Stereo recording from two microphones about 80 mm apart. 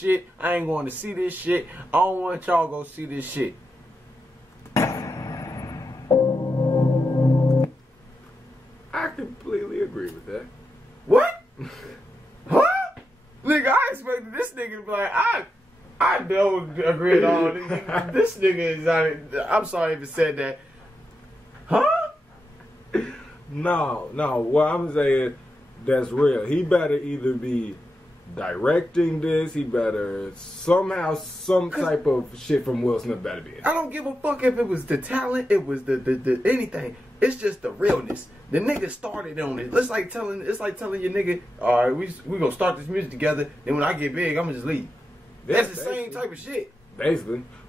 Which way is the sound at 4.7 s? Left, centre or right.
Left.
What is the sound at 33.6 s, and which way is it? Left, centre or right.
Speech, centre.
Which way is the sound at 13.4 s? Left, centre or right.
Right.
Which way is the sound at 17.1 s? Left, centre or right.
Centre.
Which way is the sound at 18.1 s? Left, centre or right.
Centre.